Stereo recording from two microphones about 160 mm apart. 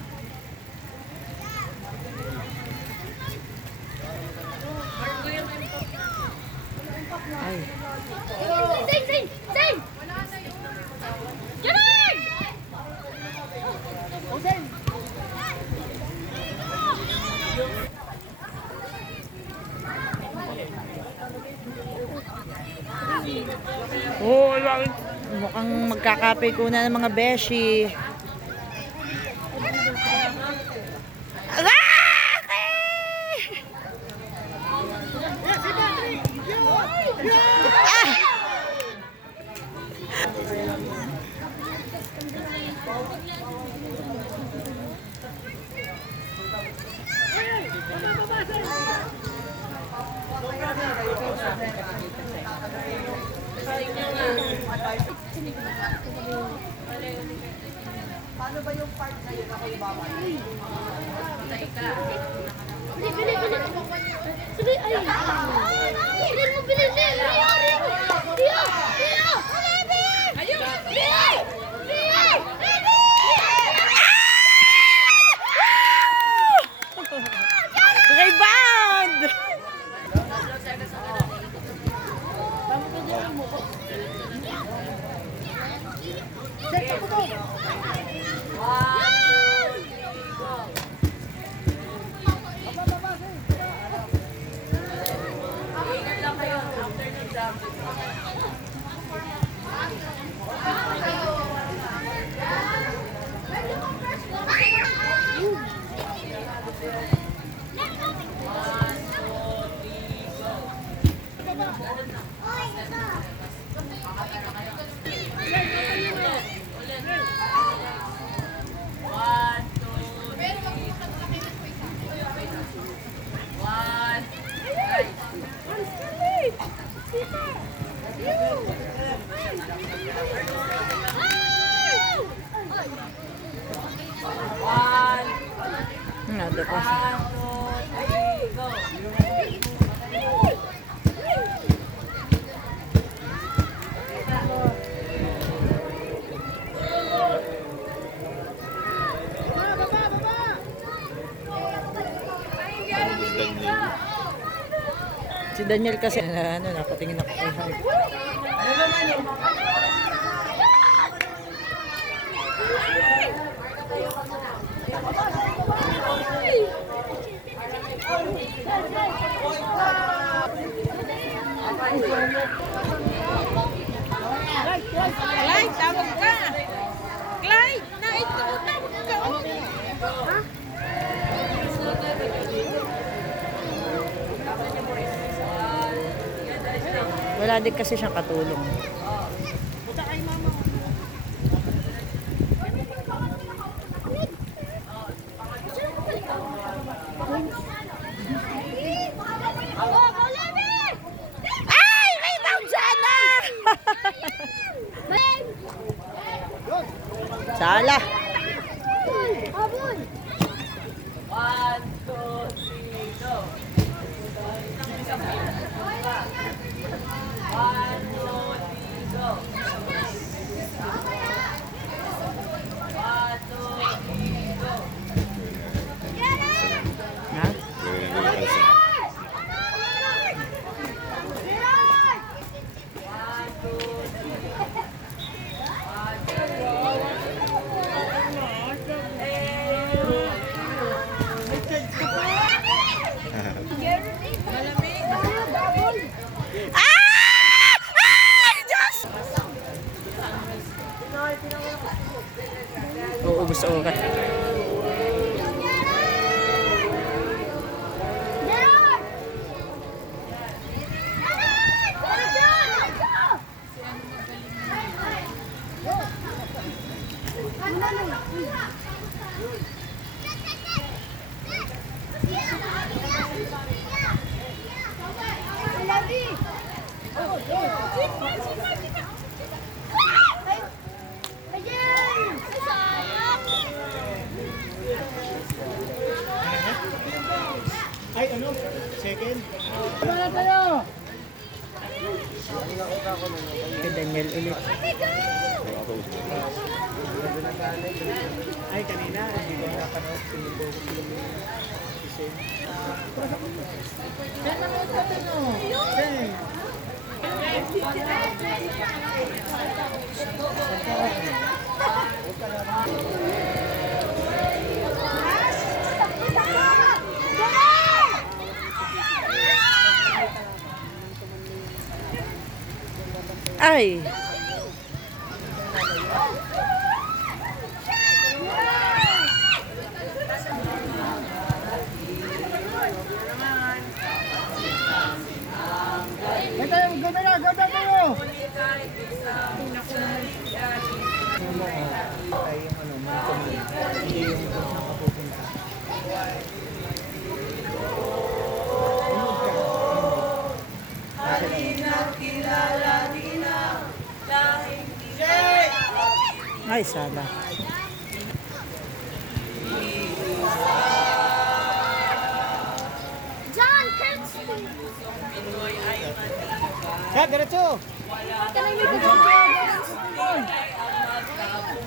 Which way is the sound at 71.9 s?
65° left (ahead or behind).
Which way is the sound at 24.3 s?
10° left (ahead or behind).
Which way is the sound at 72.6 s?
40° right (ahead or behind).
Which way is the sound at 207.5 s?
Centre (ahead or behind).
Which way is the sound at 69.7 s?
55° right (ahead or behind).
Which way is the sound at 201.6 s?
5° left (ahead or behind).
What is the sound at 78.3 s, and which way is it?
Baby cry, 10° left (ahead or behind).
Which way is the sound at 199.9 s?
90° right.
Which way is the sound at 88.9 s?
90° right.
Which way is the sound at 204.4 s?
65° right (ahead or behind).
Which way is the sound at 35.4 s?
90° left.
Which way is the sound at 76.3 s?
10° left (ahead or behind).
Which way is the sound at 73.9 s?
10° left (ahead or behind).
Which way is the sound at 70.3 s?
45° left (ahead or behind).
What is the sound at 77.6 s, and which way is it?
Run, 45° right (ahead or behind).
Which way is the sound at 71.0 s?
55° left (ahead or behind).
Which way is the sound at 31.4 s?
10° left (ahead or behind).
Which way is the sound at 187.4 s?
5° left (ahead or behind).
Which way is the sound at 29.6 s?
60° right (ahead or behind).